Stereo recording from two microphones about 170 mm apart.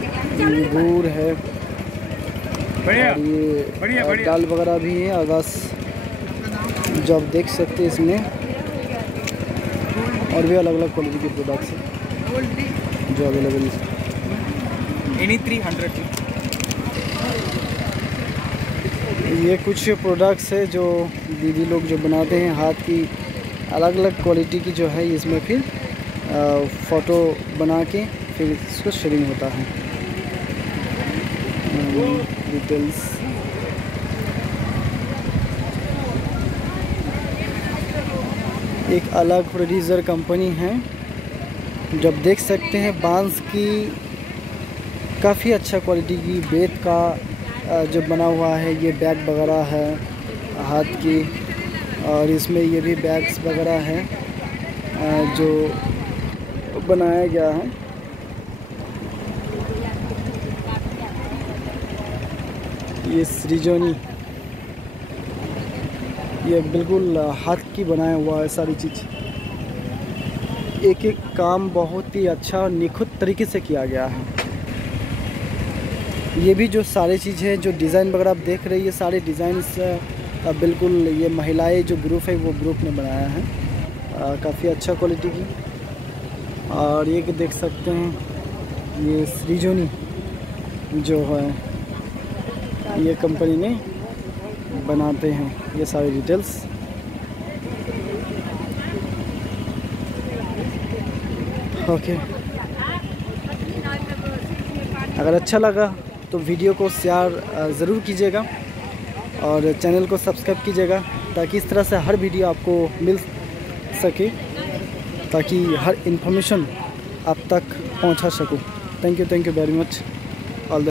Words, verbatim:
अंगूर है, बढ़िया बढ़िया बढ़िया, दाल वगैरह भी है। और बस जो आप देख सकते हैं इसमें और भी अलग अलग क्वालिटी के प्रोडक्ट्स हैं जो अवेलेबल है। एनी थ्री हंड्रेड ये कुछ प्रोडक्ट्स है जो दीदी लोग जो बनाते हैं हाथ की, अलग अलग क्वालिटी की जो है इसमें फिर फ़ोटो बना के फिर इसको शेयरिंग होता है। डिटेल्स एक अलग प्रोड्यूसर कंपनी है, जब देख सकते हैं बांस की काफ़ी अच्छा क्वालिटी की बेत का जो बना हुआ है ये बैग वगैरह है हाथ की, और इसमें ये भी बैग्स वगैरह है जो बनाया गया है। ये सृजनी ये बिल्कुल हाथ की बनाया हुआ है सारी चीज़, एक एक काम बहुत ही अच्छा और निखुत तरीके से किया गया है। ये भी जो सारी चीज़ है जो डिज़ाइन वगैरह आप देख रहे हैं ये सारे डिज़ाइंस बिल्कुल ये महिलाएं जो ग्रुप है वो ग्रुप ने बनाया है, काफ़ी अच्छा क्वालिटी की। और ये कि देख सकते हैं ये सृजनी जो है ये कंपनी ने बनाते हैं, ये सारी डिटेल्स। ओके, अगर अच्छा लगा तो वीडियो को शेयर ज़रूर कीजिएगा और चैनल को सब्सक्राइब कीजिएगा ताकि इस तरह से हर वीडियो आपको मिल सके, ताकि हर इन्फॉर्मेशन आप तक पहुंचा सकूं। Thank you thank you very much.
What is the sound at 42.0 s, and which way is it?
Speech, 5° right (ahead or behind).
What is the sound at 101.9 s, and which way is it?
Speech, 5° left (ahead or behind).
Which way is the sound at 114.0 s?
10° right (ahead or behind).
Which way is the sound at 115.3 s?
Centre (ahead or behind).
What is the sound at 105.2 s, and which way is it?
Speech, 5° right (ahead or behind).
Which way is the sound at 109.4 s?
Centre (ahead or behind).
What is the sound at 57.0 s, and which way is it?
Speech, 10° right (ahead or behind).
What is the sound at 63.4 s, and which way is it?
Speech, 5° right (ahead or behind).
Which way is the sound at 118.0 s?
20° left (ahead or behind).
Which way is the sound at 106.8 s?
5° right (ahead or behind).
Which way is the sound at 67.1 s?
5° right (ahead or behind).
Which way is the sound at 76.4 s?
10° right (ahead or behind).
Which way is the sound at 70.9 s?
5° left (ahead or behind).